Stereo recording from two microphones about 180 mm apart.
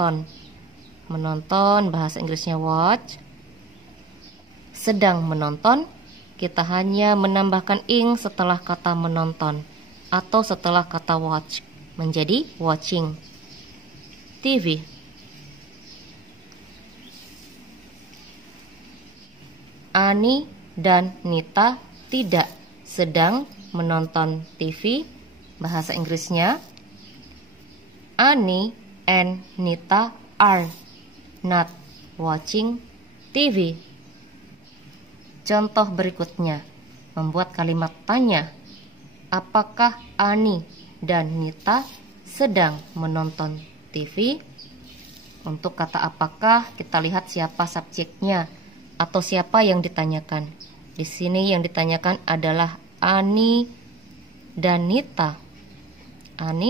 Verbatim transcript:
Menonton, bahasa Inggrisnya watch. Sedang menonton, kita hanya menambahkan ing setelah kata menonton atau setelah kata watch menjadi watching. T V. Ani dan Nita tidak sedang menonton T V. Bahasa Inggrisnya, Ani and Nita are not watching T V. Contoh berikutnya, membuat kalimat tanya. Apakah Ani dan Nita sedang menonton T V? Untuk kata apakah, kita lihat siapa subjeknya atau siapa yang ditanyakan. Di sini yang ditanyakan adalah Ani dan Nita. Ani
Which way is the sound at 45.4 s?
20° right (ahead or behind).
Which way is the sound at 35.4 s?
20° right (ahead or behind).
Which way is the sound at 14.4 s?
30° right (ahead or behind).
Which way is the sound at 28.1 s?
25° right (ahead or behind).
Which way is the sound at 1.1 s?
25° right (ahead or behind).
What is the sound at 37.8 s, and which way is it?
A woman's voice, 20° right (ahead or behind).